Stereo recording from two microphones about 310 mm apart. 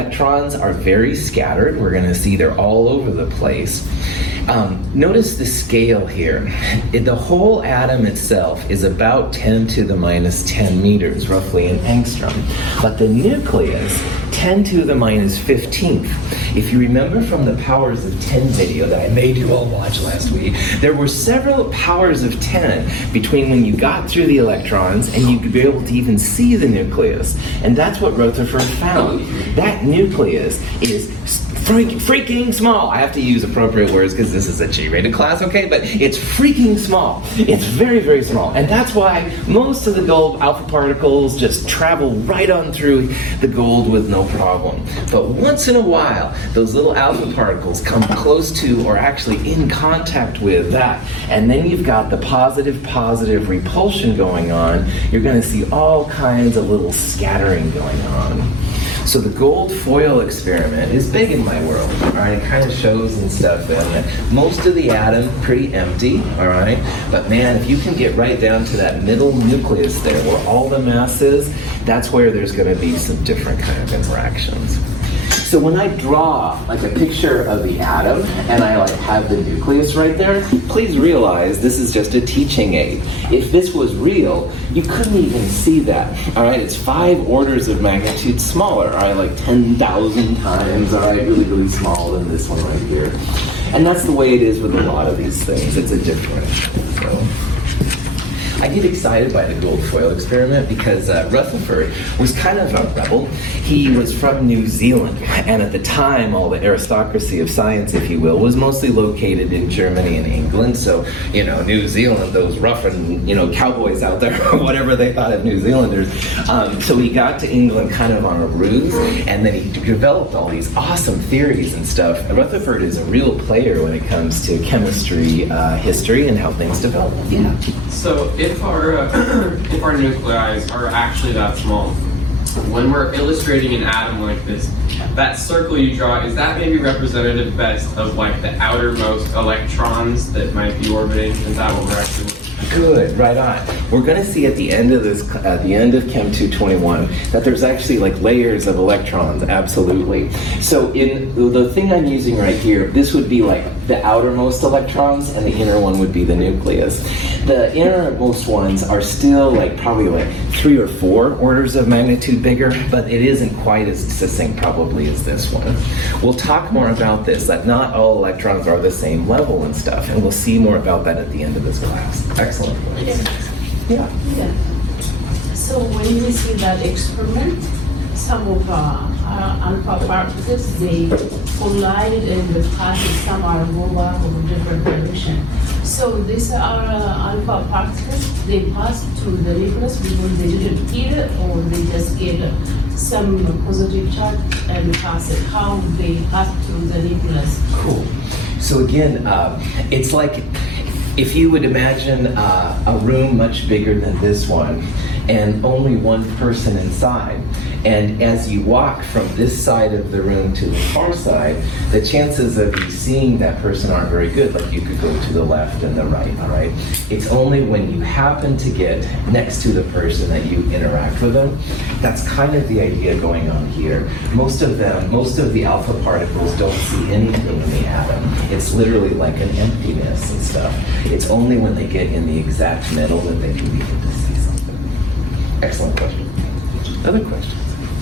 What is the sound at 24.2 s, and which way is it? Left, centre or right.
A man's voice, right.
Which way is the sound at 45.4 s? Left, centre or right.
Right.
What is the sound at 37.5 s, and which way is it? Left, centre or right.
A man's voice, right.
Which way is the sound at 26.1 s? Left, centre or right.
Right.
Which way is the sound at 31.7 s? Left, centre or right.
Right.